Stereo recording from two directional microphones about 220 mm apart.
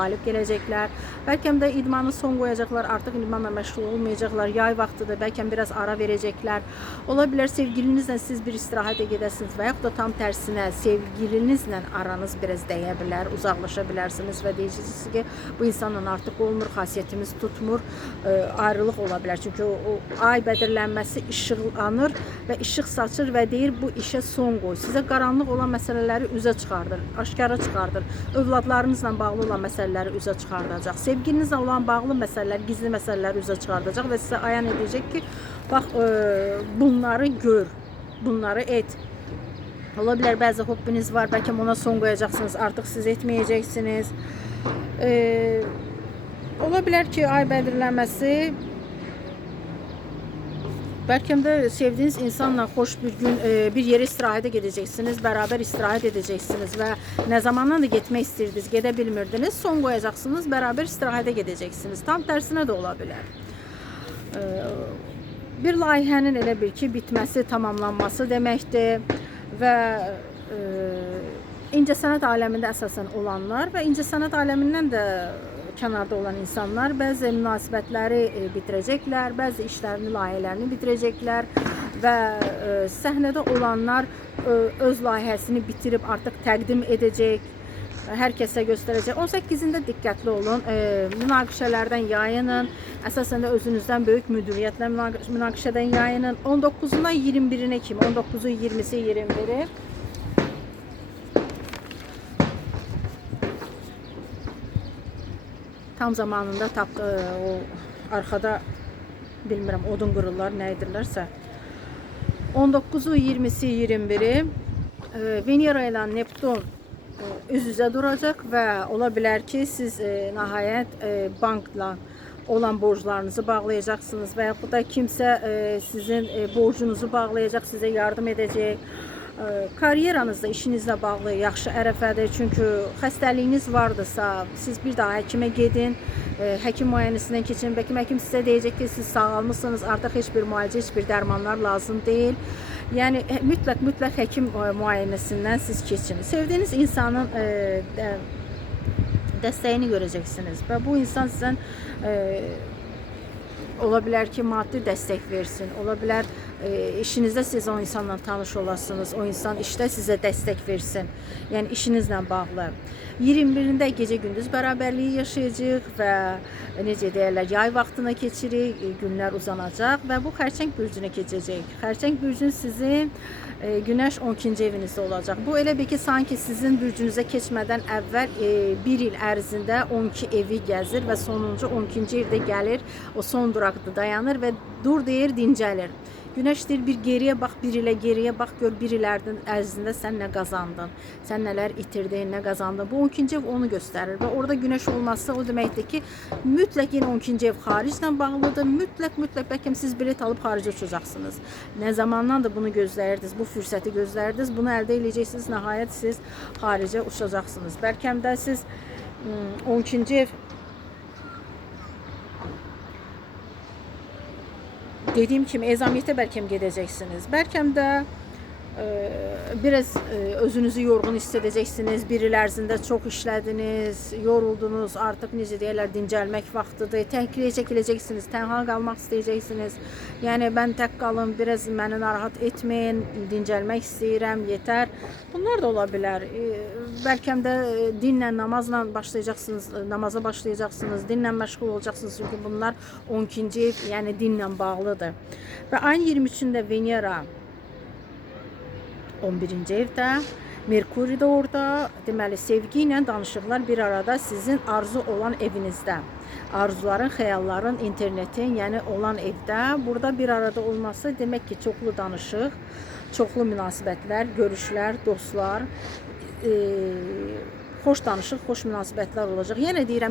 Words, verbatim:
Qalib gələcəklər. Bəlkə də idmanı son qoyacaqlar, artıq idmanla məşğul olmayacaqlar. Yay vaxtıdır, bəlkə biraz ara verəcəklər. Ola bilər sevgilinizlə siz bir istirahətə gedəsiniz və yaxud da tam tərsinə sevgilinizlə aranız biraz dəyə bilər, uzaqlaşa bilərsiniz və deyəcəksiniz ki, bu insanla artıq olmur, xasiyyətimiz tutmur, ayrılıq ola bilər. Çünki o ay bədirlənməsi işıqlanır və işıq saçır və deyir bu işə son qoy. Sizə qaranlıq olan məsələləri üzə çıxardır, aşkara çıxardır. Övladlarınızla bağlı olan məsələləri üzə çıxardacaq. Sevgilinizlə olan bağlı məsələlər, gizli məsələləri üzə çıxardacaq və sizə ayan edəcək ki, bax bunları gör, bunları et. Ola bilər bəzi hobbiniz var, bəlkə ona son qoyacaqsınız, artıq siz etməyəcəksiniz. Ee, ola bilər ki, ay bədirlənməsi bəlkə də sevdiyiniz insanla xoş bir gün bir yerə istirahətə gedəcəksiniz, bərabər istirahət edəcəksiniz və nə zamandan da getmək istəyirdiniz, gedə bilmirdiniz, son qoyacaqsınız, bərabər istirahətə gedəcəksiniz. Tam tərsinə də ola bilər. Bir layihənin elə bir ki, bitməsi, tamamlanması deməkdir və incəsənət aləmində əsasən olanlar və incəsənət aləmindən də kənarda olan insanlar bəzi münasibətləri bitirəcəklər, bəzi işlərini, layihələrini bitirəcəklər və səhnədə olanlar öz layihəsini bitirib artıq təqdim edəcək, hər kəsə göstərəcək. on səkkizində diqqətli olun, münaqişələrdən yayının, əsasən də özünüzdən böyük müdiriyyətlə münaqişədən yayının. on doqquzundan iyirmi birinə kimi, on doqquzu, iyirmisi, iyirmi biri tam zamanında tapdı, o arxada bilmirəm odun qırırlar, nə edirlərsə. on doqquzu, iyirmisi, iyirmi biri Venera ilə Neptun üz-üzə duracaq və ola bilər ki, siz nəhayət bankla olan borclarınızı bağlayacaqsınız və yaxud da kimsə sizin borcunuzu bağlayacaq, sizə yardım edəcək. Karyeranızda, işinizlə bağlı yaxşı ərəfədir. Çünki xəstəliyiniz vardırsa, siz bir daha həkimə gedin, həkim müayinəsindən keçin. Bəlkə həkim sizə deyəcək ki, siz sağalmışsınız, artıq heç bir müalicə, heç bir dərmanlar lazım deyil. Yəni, mütləq, mütləq həkim müayinəsindən siz keçin. Sevdiyiniz insanın dəstəyini görəcəksiniz və bu insan sizdən ola bilər ki, maddi dəstək versin, ola bilər e, işinizdə siz o insanla tanış olasınız, o insan işdə sizə dəstək versin, yəni işinizlə bağlı. iyirmi birində gecə-gündüz bərabərliyi yaşayacaq və necə deyirlər, yay vaxtına keçirik, günlər uzanacaq və bu xərçəng bürcünə keçəcək. Xərçəng bürcün sizin e, günəş on ikinci evinizdə olacaq. Bu elə bir ki, sanki sizin bürcünüzə keçmədən əvvəl e, bir il ərzində on iki evi gəzir və sonuncu on ikinci evdə gəlir, o son duraqda dayanır və dur deyir, dincəlir. Günəş deyir, bir geriyə bax, bir ilə geriyə bax, gör bir il ərzində sən nə qazandın, sən nələr itirdin, nə qazandın. Bu on ikinci ev onu göstərir və orada günəş olması o deməkdir ki, mütləq yine on ikinci ev xariclə bağlıdır, mütləq, mütləq, bəlkə siz bilet alıb xaricə uçacaqsınız. Nə zamandan da bunu gözləyirdiniz, bu fürsəti gözləyirdiniz, bunu əldə edəcəksiniz, nəhayət siz xaricə uçacaqsınız. Bəlkə də siz on ikinci ev dediyim kimi ezamiyyətə bəlkə gedəcəksiniz. Bəlkə də e, biraz e, özünüzü yorğun hiss edəcəksiniz. Bir il ərzində çox işlədiniz, yoruldunuz, artıq necə deyirlər, dincəlmək vaxtıdır. Təhkiliyə çəkiləcəksiniz, tənha qalmaq istəyəcəksiniz. Yəni, mən tək qalım, biraz məni narahat etməyin, dincəlmək istəyirəm, yetər. Bunlar da ola bilər. E, bəlkə də dinlə, namazla başlayacaqsınız, namaza başlayacaqsınız, dinlə məşğul olacaqsınız. Çünki bunlar on ikinci ev, yəni dinlə bağlıdır. Və ayın iyirmi üçündə Venera on birinci evdə, Merkuri də orada, deməli sevgi ilə danışıqlar bir arada sizin arzu olan evinizdə. Arzuların, xəyalların, internetin, yəni olan evdə, burada bir arada olması demək ki, çoxlu danışıq, çoxlu münasibətlər, görüşlər, dostlar, e, xoş danışıq, xoş münasibətlər olacaq. Yenə deyirəm,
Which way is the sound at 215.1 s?
Centre (ahead or behind).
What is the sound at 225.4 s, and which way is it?
A woman's voice, centre (ahead or behind).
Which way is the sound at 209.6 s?
Centre (ahead or behind).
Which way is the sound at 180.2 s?
Centre (ahead or behind).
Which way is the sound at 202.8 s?
Centre (ahead or behind).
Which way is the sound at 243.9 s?
5° left (ahead or behind).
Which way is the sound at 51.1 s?
Centre (ahead or behind).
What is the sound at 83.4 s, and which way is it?
Speech, 15° right (ahead or behind).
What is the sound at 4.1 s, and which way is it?
A woman's voice, 5° left (ahead or behind).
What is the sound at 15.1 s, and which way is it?
A woman's voice, 5° left (ahead or behind).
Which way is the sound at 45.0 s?
5° left (ahead or behind).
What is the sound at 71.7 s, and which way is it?
Speech, 10° left (ahead or behind).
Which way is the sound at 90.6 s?
5° left (ahead or behind).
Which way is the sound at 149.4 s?
5° left (ahead or behind).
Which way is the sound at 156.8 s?
5° left (ahead or behind).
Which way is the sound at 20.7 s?
5° left (ahead or behind).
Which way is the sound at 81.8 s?
10° left (ahead or behind).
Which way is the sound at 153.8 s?
5° left (ahead or behind).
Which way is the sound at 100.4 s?
10° right (ahead or behind).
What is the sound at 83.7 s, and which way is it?
Speech, 10° left (ahead or behind).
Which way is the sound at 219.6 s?
5° left (ahead or behind).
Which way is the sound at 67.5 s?
5° left (ahead or behind).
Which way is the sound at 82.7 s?
10° left (ahead or behind).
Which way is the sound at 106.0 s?
5° left (ahead or behind).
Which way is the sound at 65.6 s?
5° left (ahead or behind).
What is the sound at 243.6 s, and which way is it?
Speech, 15° right (ahead or behind).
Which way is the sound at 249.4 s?
5° left (ahead or behind).